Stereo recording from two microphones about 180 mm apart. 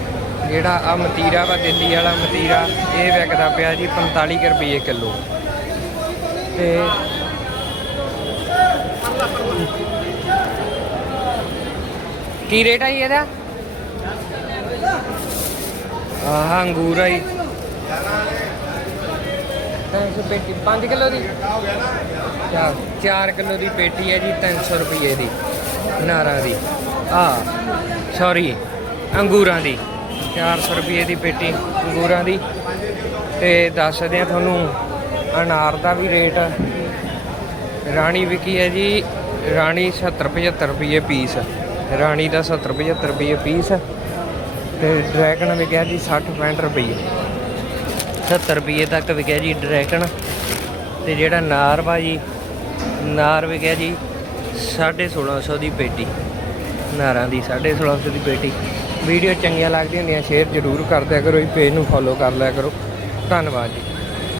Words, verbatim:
ਜਿਹੜਾ ਆ ਮਤੀਰਾ ਵਾ ਦਿੱਲੀ ਵਾਲਾ ਮਤੀਰਾ ਇਹ ਵਿਕਦਾ ਪਿਆ ਜੀ ਪੰਤਾਲੀ ਕੁ ਰੁਪਏ ਕਿਲੋ। ਤੇ ਕੀ ਰੇਟ ਆ ਜੀ ਇਹਦਾ? ਆਹ ਅੰਗੂਰ ਆ ਜੀ ਤਿੰਨ ਸੌ ਪੇਟੀ ਪੰਜ ਕਿਲੋ ਦੀ ਚਾਰ ਚਾਰ ਕਿਲੋ ਦੀ ਪੇਟੀ ਹੈ ਜੀ ਤਿੰਨ ਸੌ ਰੁਪਏ ਦੀ ਨਾਰਾਂ ਦੀ ਆ ਸੌਰੀ ਅੰਗੂਰਾਂ ਦੀ ਚਾਰ ਸੌ ਰੁਪਏ ਦੀ ਪੇਟੀ ਅੰਗੂਰਾਂ ਦੀ। ਤੇ ਦੱਸਦੇ ਹਾਂ ਤੁਹਾਨੂੰ ਅਨਾਰ ਦਾ ਵੀ ਰੇਟ। ਰਾਣੀ ਵਿਕੀ ਹੈ ਜੀ ਰਾਣੀ ਸੱਤਰ ਪਝੱਤਰ ਰੁਪਏ ਪੀਸ ਰਾਣੀ ਦਾ ਸੱਤਰ ਪਝੱਤਰ ਰੁਪਏ ਪੀਸ। ਤੇ ਡਰੈਗਨ ਵਿਕਿਆ ਜੀ ਸੱਠ ਪੈਂਹਠ ਰੁਪਏ ਸੱਤਰ ਰੁਪਏ ਤੱਕ ਵਿਕਿਆ ਜੀ ਡਰੈਗਨ। ਤੇ ਜਿਹੜਾ ਨਾਰ ਵਾ ਜੀ ਨਾਰ ਵਿਕਿਆ ਜੀ ਸਾਢੇ ਸੋਲਾਂ ਸੌ ਦੀ ਪੇਟੀ ਨਾਰਾਂ ਦੀ ਸਾਢੇ ਸੋਲਾਂ ਸੌ ਦੀ ਪੇਟੀ। ਵੀਡੀਓ ਚੰਗੀਆਂ ਲੱਗਦੀਆਂ ਹੁੰਦੀਆਂ ਸ਼ੇਅਰ ਜ਼ਰੂਰ ਕਰ ਦਿਆ ਕਰੋ ਜੀ। ਪੇਜ ਨੂੰ ਫੋਲੋ ਕਰ ਲਿਆ ਕਰੋ। ਧੰਨਵਾਦ ਜੀ।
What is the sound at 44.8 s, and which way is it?
Speech, 20° left (ahead or behind).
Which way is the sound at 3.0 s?
10° right (ahead or behind).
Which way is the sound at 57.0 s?
Centre (ahead or behind).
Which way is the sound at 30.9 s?
Centre (ahead or behind).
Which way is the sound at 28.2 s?
Centre (ahead or behind).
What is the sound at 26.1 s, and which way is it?
Speech, 20° right (ahead or behind).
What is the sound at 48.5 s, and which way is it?
Speech, centre (ahead or behind).